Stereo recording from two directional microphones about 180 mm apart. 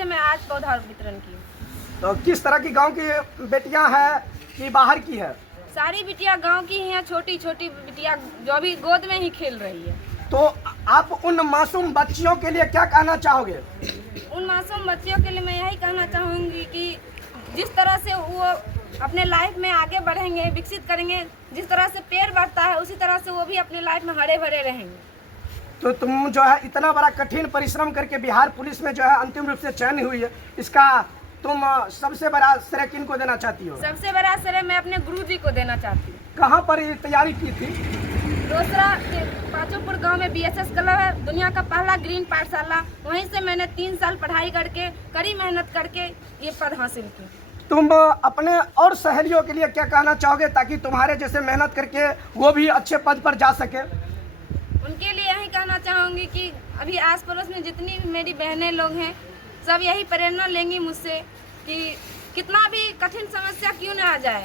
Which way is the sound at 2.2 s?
15° left (ahead or behind).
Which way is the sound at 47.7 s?
15° left (ahead or behind).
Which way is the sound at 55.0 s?
10° right (ahead or behind).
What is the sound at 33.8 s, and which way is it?
Speech, 10° right (ahead or behind).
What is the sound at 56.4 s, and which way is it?
A woman's voice, 15° right (ahead or behind).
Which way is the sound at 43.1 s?
5° right (ahead or behind).